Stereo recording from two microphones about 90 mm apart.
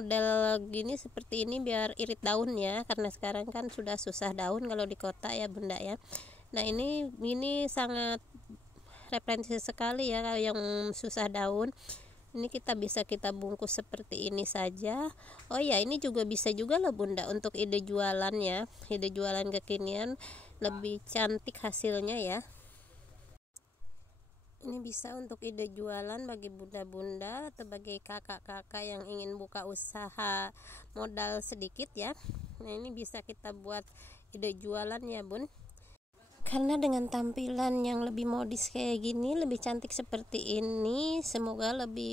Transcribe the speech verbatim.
model gini seperti ini biar irit daun ya, karena sekarang kan sudah susah daun kalau di kota ya Bunda ya. Nah ini ini sangat referensi sekali ya kalau yang susah daun. Ini kita bisa kita bungkus seperti ini saja. Oh ya, ini juga bisa juga loh Bunda untuk ide jualan ya, ide jualan kekinian lebih cantik hasilnya ya. Ini bisa untuk ide jualan bagi bunda-bunda atau bagi kakak-kakak yang ingin buka usaha modal sedikit ya. Nah ini bisa kita buat ide jualan ya Bun. Karena dengan tampilan yang lebih modis kayak gini, lebih cantik seperti ini, semoga lebih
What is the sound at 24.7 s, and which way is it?
A woman's voice, 25° left (ahead or behind).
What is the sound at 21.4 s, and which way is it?
A woman's voice, 20° left (ahead or behind).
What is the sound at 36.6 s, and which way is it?
Speech, centre (ahead or behind).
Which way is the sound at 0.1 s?
15° left (ahead or behind).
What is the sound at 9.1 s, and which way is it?
Speech, 10° left (ahead or behind).